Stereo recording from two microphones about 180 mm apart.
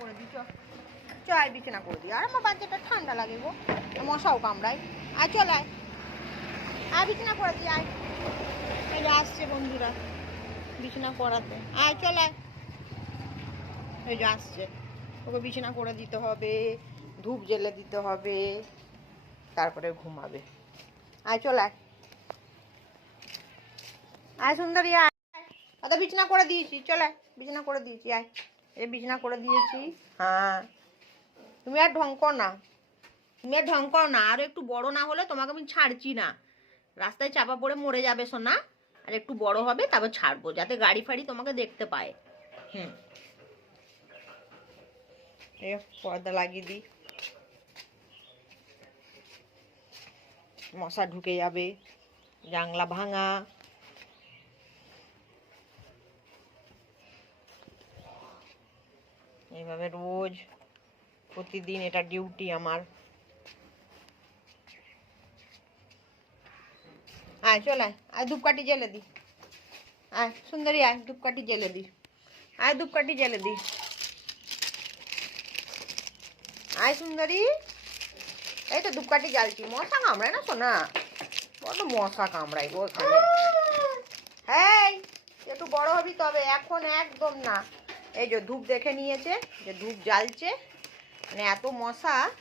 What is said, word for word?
করে দিই, চ চ আয় বিছানা করে দিই। আর আমার বাচ্চাটা ঠান্ডা লাগে গো, মশাও কামড়ায়। আয় চল আয়, আয় বিছানা করে দিই। আয় এই আসছে বন্ধুরা বিছানা করাতে, আয় চল আয়। এই যে আসছে, ওকে বিছানা করে দিতে হবে, ধূপ জ্বেলে দিতে হবে, তারপরে ঘুমাবে। আয় চল আয়, আয় সুন্দরী আয়। আচ্ছা বিছানা করে দিয়েছি, চল আয়, বিছানা করে দিয়েছি। আয় এই বিছানা করে দিয়েছি। হ্যাঁ তুমি আর ঢং কর না, তুমি আর ঢং কর না। আরও একটু বড় না হলে তোমাকে আমি ছাড়ছি না, রাস্তায় চাপা পড়ে মরে যাবে সোনা। আর একটু বড় হবে তারপর ছাড়বো, যাতে গাড়ি ফাড়ি তোমাকে দেখতে পায়। হুম এই পর্দা লাগিয়ে দিই, মশা ঢুকে যাবে। জানলা ভাঙা, এইভাবে রোজ প্রতিদিন এটা ডিউটি আমার। আয় চল আয়, আয় ধূপকাঠি জ্বেলে দি। আয় সুন্দরী আয়, ধূপকাঠি জ্বেলে দি। আয় ধূপকাঠি জ্বেলে দি। আয় সুন্দরী, এই তো ধূপকাঠি জ্বালছি। মশা কামড়ায় না সোনা, বড় মশা কামড়ায় গো এখানে। হ্যাঁ একটু বড় হবি তবে, এখন একদম না। এই যে ধূপ দেখে নিয়েছে যে ধূপ জ্বালছে, মানে এত মশা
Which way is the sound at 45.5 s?
40° left (ahead or behind).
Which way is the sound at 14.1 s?
45° left (ahead or behind).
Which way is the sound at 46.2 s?
40° left (ahead or behind).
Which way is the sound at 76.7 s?
10° left (ahead or behind).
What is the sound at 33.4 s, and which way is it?
Speech, 35° left (ahead or behind).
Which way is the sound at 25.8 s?
20° left (ahead or behind).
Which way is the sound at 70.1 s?
25° left (ahead or behind).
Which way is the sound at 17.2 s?
30° left (ahead or behind).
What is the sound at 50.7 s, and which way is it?
A woman's voice, 35° left (ahead or behind).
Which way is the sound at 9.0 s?
35° left (ahead or behind).